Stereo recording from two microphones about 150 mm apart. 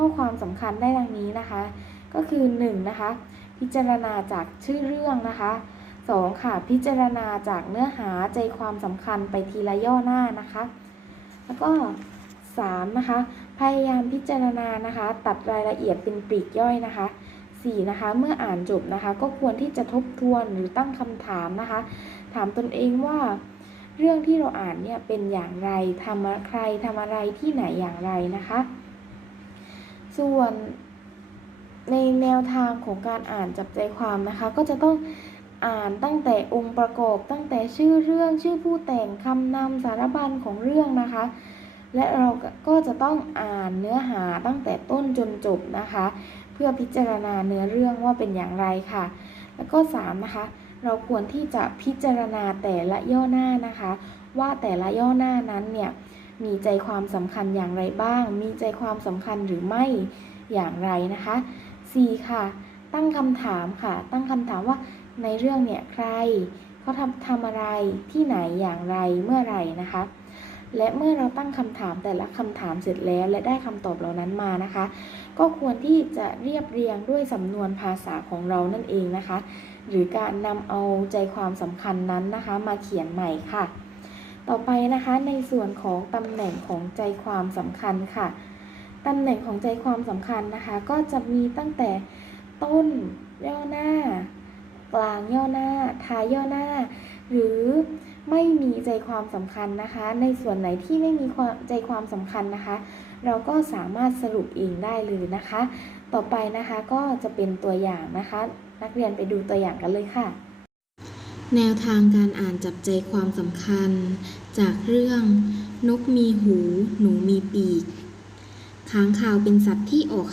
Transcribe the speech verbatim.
ข้อความสำคัญได้ดังนี้นะคะก็คือหนึ่งนะคะพิจารณาจากชื่อเรื่องนะคะสองค่ะพิจารณาจากเนื้อหาใจความสำคัญไปทีละย่อหน้านะคะแล้วก็สามนะคะพยายามพิจารณานะคะตัดรายละเอียดเป็นปลีกย่อยนะคะสี่นะคะเมื่ออ่านจบนะคะก็ควรที่จะทบทวนหรือตั้งคำถามนะคะถามตนเองว่าเรื่องที่เราอ่านเนี่ยเป็นอย่างไรทำใครทำอะไรที่ไหนอย่างไรนะคะส่วนในแนวทางของการอ่านจับใจความนะคะก็จะต้องอ่านตั้งแต่องค์ประกอบตั้งแต่ชื่อเรื่องชื่อผู้แต่งคำนำสารบัญของเรื่องนะคะและเราก็จะต้องอ่านเนื้อหาตั้งแต่ต้นจนจบนะคะเพื่อพิจารณาเนื้อเรื่องว่าเป็นอย่างไรค่ะแล้วก็สามนะคะเราควรที่จะพิจารณาแต่ละย่อหน้านะคะว่าแต่ละย่อหน้านั้นเนี่ยมีใจความสำคัญอย่างไรบ้างมีใจความสำคัญหรือไม่อย่างไรนะคะสี่ค่ะตั้งคำถามค่ะตั้งคำถามว่าในเรื่องเนี่ยใครเขาทำทำอะไรที่ไหนอย่างไรเมื่อไหร่นะคะและเมื่อเราตั้งคำถามแต่ละคำถามเสร็จแล้วและได้คำตอบเหล่านั้นมานะคะก็ควรที่จะเรียบเรียงด้วยสำนวนภาษาของเรานั่นเองนะคะหรือการนำเอาใจความสำคัญนั้นนะคะมาเขียนใหม่ค่ะต่อไปนะคะในส่วนของตำแหน่งของใจความสำคัญค่ะตำแหน่งของใจความสำคัญนะคะก็จะมีตั้งแต่ต้นย่อหน้ากลางย่อหน้าท้ายย่อหน้าหรือไม่มีใจความสำคัญนะคะในส่วนไหนที่ไม่มีความใจความสำคัญนะคะเราก็สามารถสรุปเองได้เลยนะคะต่อไปนะคะก็จะเป็นตัวอย่างนะคะนักเรียนไปดูตัวอย่างกันเลยค่ะแนวทางการอ่านจับใจความสำคัญจากเรื่องนกมีหูหนูมีปีกค้างคาวเป็นสัตว์ที่ออก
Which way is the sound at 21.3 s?
20° left (ahead or behind).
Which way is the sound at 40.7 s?
20° left (ahead or behind).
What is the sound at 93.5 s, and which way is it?
A woman's voice, 20° left (ahead or behind).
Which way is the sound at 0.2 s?
15° left (ahead or behind).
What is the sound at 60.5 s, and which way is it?
A woman's voice, 20° left (ahead or behind).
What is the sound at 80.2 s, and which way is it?
A woman's voice, 20° left (ahead or behind).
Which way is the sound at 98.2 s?
20° left (ahead or behind).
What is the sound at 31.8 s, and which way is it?
A woman's voice, 20° left (ahead or behind).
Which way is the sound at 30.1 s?
20° left (ahead or behind).